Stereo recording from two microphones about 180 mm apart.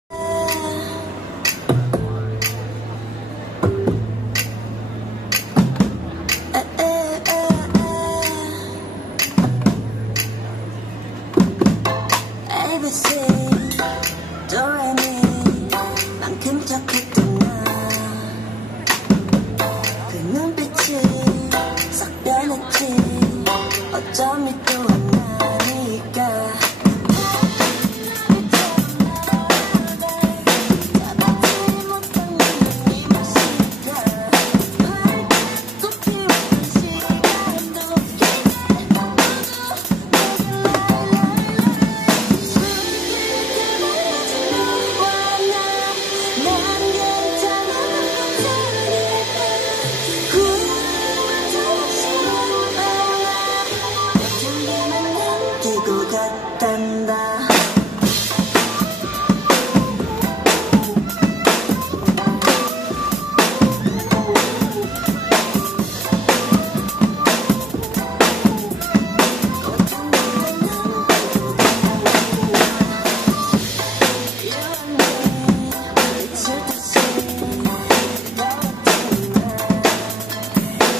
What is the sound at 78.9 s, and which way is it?
Music, 5° left (ahead or behind).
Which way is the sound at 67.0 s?
5° left (ahead or behind).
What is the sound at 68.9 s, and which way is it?
Drum, 5° left (ahead or behind).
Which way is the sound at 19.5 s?
20° right (ahead or behind).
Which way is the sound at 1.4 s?
20° right (ahead or behind).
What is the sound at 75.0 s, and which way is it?
Music, centre (ahead or behind).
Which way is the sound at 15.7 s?
20° right (ahead or behind).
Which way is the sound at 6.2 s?
20° right (ahead or behind).